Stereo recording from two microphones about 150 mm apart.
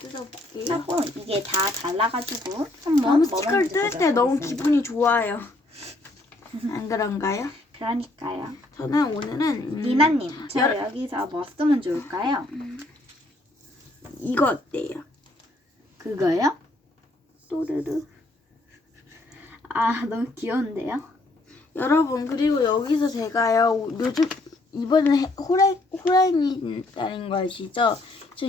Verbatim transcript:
뜯어볼게요. 하고 이게 다 달라가지고 한번 스티커를 뜯을 때 너무 기분이 좋아요. 안 그런가요? 그러니까요. 저는 오늘은 음, 리나님, 저 여... 여기서 뭐 쓰면 좋을까요? 음, 이거 어때요? 그거요? 또르르. 아, 너무 귀여운데요? 여러분, 그리고 여기서 제가요, 요즘 이번에 호랑이, 호랑이 날인 거 아시죠? 저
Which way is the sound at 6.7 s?
20° left (ahead or behind).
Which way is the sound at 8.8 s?
25° left (ahead or behind).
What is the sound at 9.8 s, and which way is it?
Speech, 40° right (ahead or behind).